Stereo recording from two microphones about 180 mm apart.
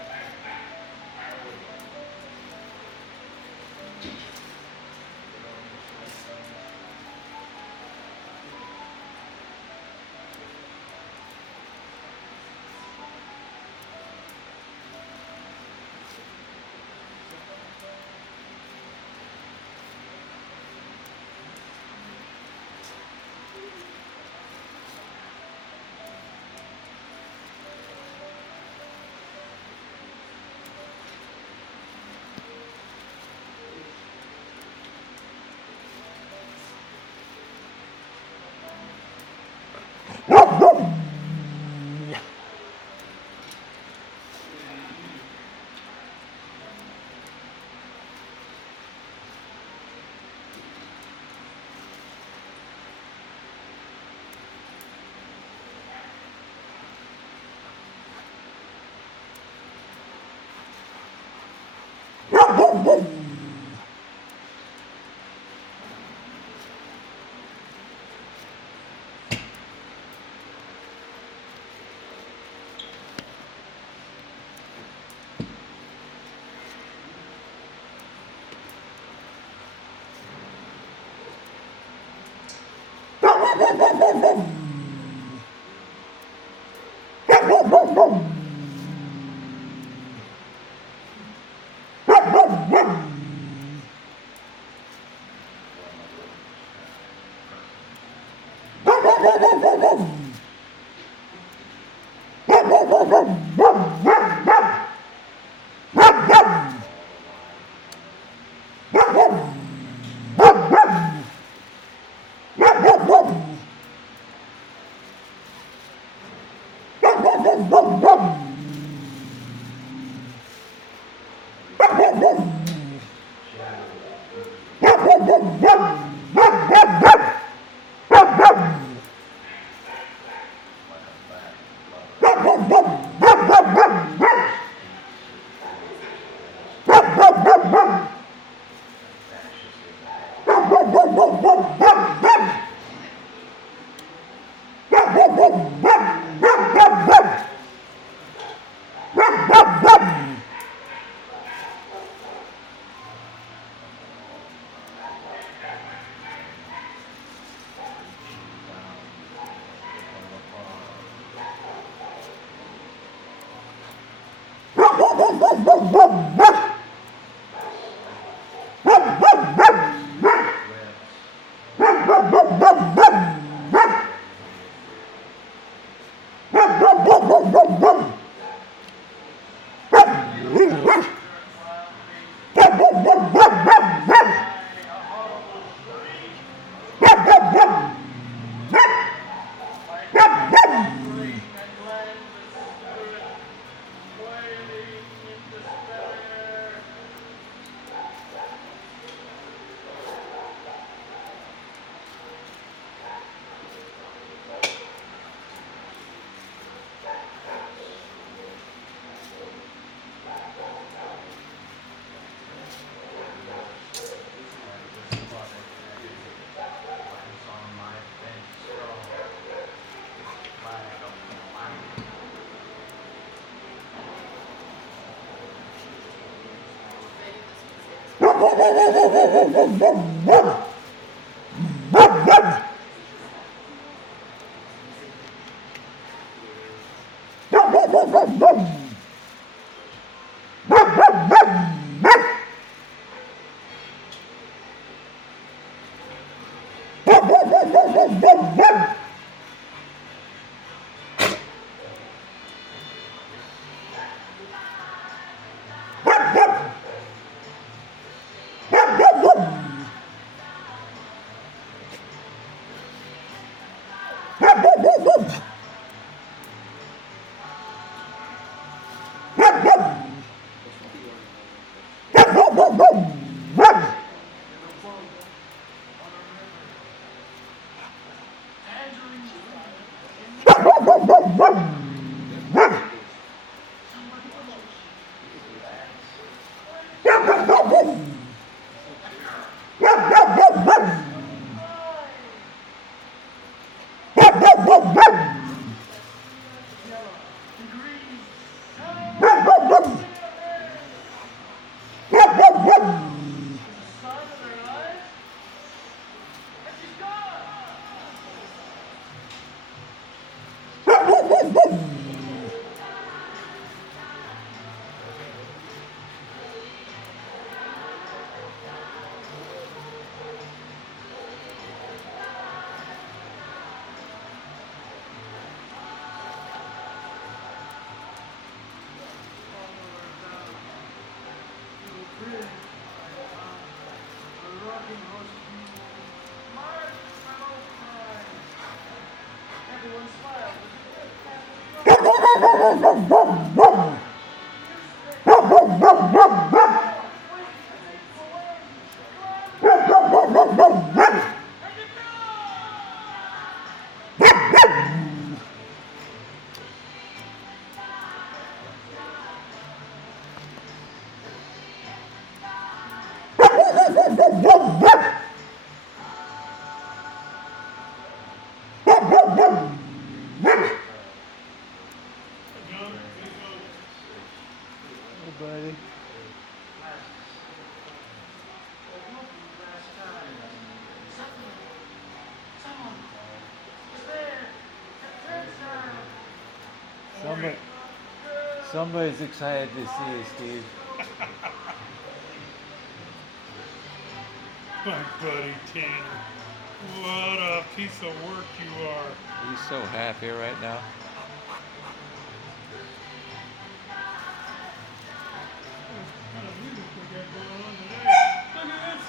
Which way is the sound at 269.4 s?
40° right (ahead or behind).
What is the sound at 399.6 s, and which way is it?
Speech, 20° right (ahead or behind).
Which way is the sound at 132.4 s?
50° right (ahead or behind).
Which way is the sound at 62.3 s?
35° right (ahead or behind).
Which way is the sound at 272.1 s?
45° right (ahead or behind).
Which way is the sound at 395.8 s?
35° right (ahead or behind).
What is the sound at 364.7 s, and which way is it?
Dog, 30° right (ahead or behind).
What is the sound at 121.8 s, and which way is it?
Dog, 40° right (ahead or behind).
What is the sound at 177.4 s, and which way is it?
Dog, 20° right (ahead or behind).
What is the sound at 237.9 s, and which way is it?
Dog, 45° right (ahead or behind).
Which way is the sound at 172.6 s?
25° right (ahead or behind).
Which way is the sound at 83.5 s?
70° right (ahead or behind).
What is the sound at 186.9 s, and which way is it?
Dog, 45° right (ahead or behind).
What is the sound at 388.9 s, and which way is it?
Speech, 20° right (ahead or behind).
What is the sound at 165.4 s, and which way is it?
Dog, 15° right (ahead or behind).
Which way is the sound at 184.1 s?
5° right (ahead or behind).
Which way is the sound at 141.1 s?
45° right (ahead or behind).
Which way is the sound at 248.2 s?
55° right (ahead or behind).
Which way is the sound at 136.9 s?
25° right (ahead or behind).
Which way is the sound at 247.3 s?
45° right (ahead or behind).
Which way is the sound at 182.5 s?
45° right (ahead or behind).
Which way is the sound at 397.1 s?
35° right (ahead or behind).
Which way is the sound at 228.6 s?
65° right (ahead or behind).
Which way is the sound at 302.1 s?
50° right (ahead or behind).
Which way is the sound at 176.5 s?
35° right (ahead or behind).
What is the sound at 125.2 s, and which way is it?
Dog, 50° right (ahead or behind).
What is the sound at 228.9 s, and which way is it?
Dog, 45° right (ahead or behind).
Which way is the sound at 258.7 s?
50° right (ahead or behind).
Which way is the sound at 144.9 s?
50° right (ahead or behind).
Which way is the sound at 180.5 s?
45° right (ahead or behind).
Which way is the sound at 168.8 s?
40° right (ahead or behind).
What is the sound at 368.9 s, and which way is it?
Dog, 75° right (ahead or behind).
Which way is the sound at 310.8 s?
40° right (ahead or behind).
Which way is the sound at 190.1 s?
50° right (ahead or behind).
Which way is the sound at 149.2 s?
25° right (ahead or behind).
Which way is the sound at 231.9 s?
35° right (ahead or behind).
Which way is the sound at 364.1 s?
50° right (ahead or behind).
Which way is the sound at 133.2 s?
25° right (ahead or behind).